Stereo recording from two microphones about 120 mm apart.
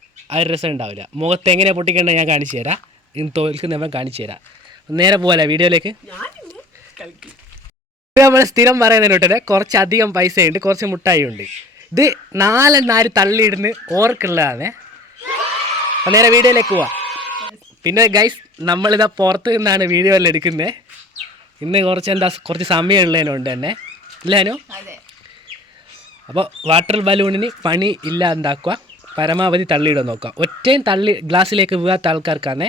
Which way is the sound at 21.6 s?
50° right (ahead or behind).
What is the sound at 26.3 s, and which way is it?
Speech, 50° right (ahead or behind).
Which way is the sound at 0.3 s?
55° right (ahead or behind).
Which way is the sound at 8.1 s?
25° right (ahead or behind).